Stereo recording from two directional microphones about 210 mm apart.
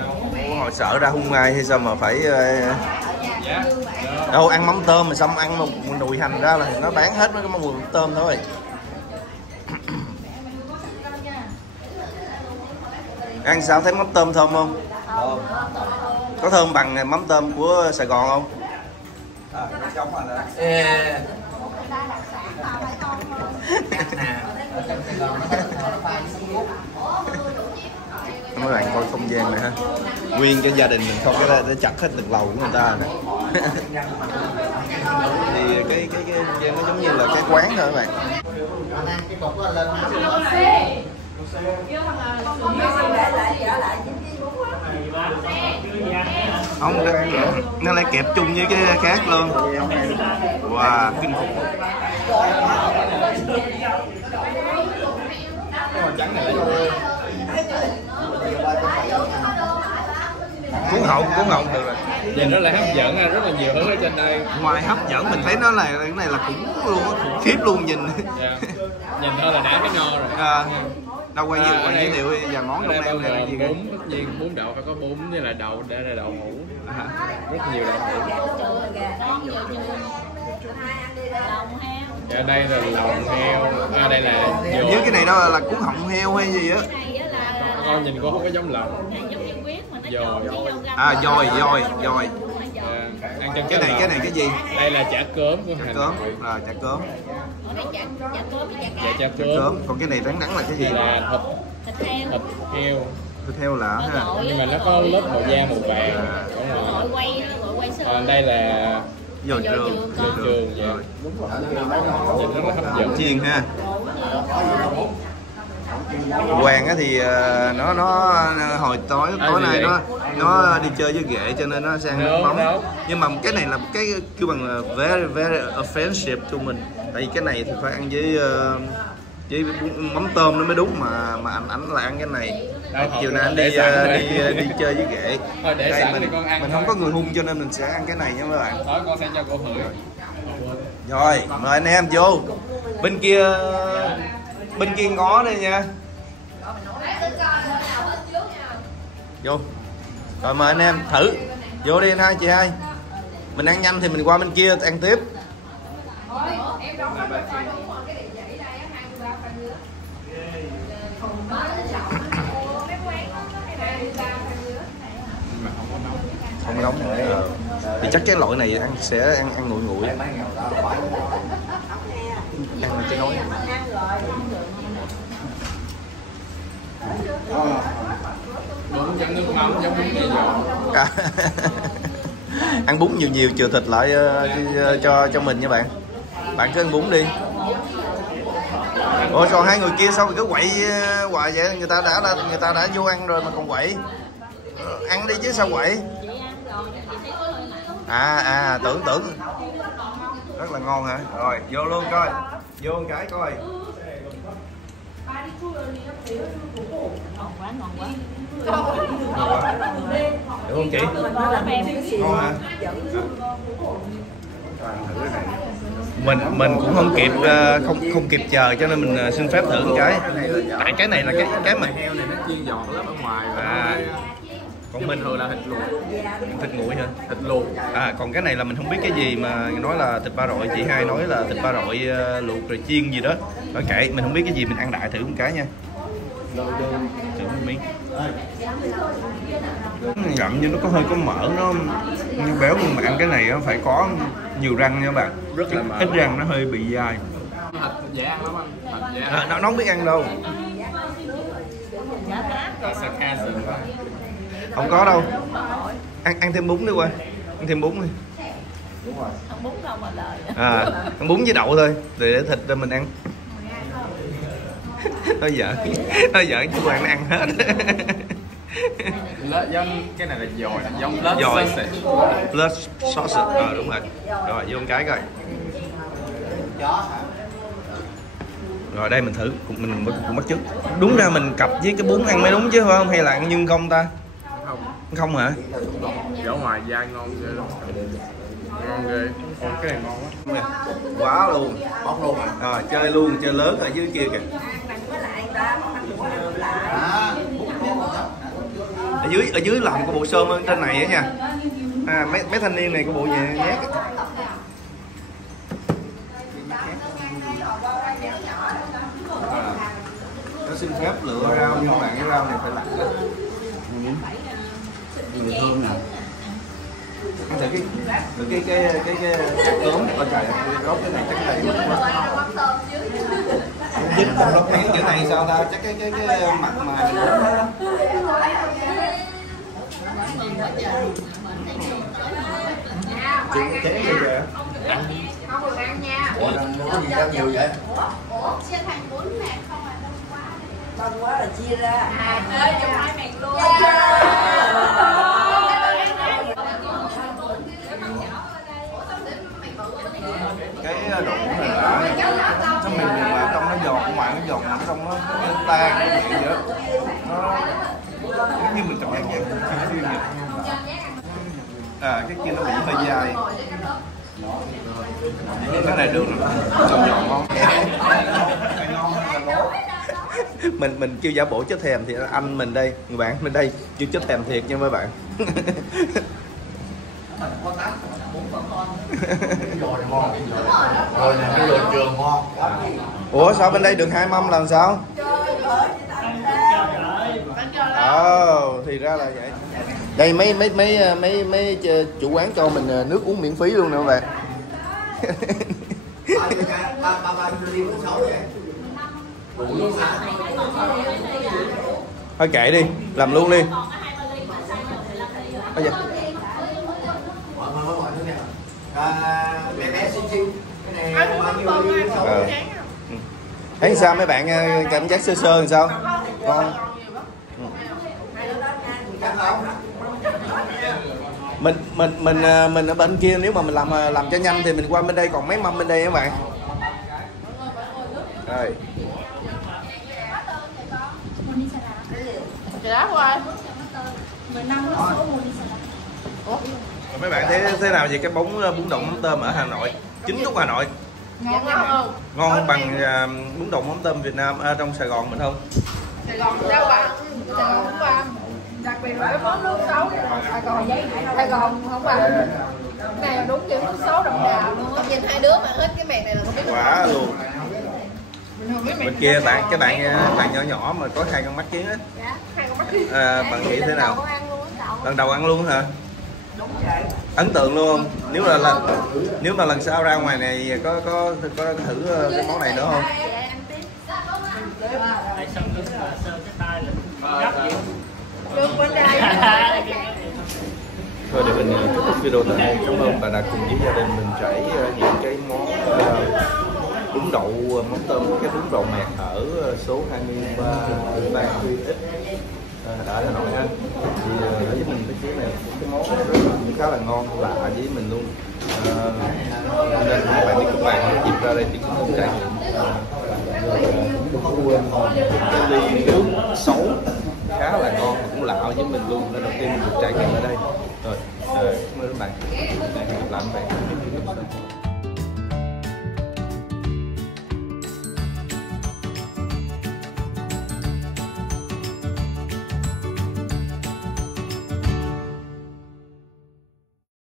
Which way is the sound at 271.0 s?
Centre (ahead or behind).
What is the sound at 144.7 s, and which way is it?
A man's voice, centre (ahead or behind).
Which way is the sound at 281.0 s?
5° left (ahead or behind).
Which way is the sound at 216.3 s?
5° right (ahead or behind).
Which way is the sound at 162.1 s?
15° left (ahead or behind).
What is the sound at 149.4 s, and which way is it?
A man's voice, 20° left (ahead or behind).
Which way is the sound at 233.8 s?
10° right (ahead or behind).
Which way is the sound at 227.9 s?
Centre (ahead or behind).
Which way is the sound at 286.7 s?
15° right (ahead or behind).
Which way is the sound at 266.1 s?
5° right (ahead or behind).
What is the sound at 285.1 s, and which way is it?
A man's voice, centre (ahead or behind).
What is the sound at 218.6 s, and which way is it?
A man's voice, 5° right (ahead or behind).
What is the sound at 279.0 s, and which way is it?
A man's voice, centre (ahead or behind).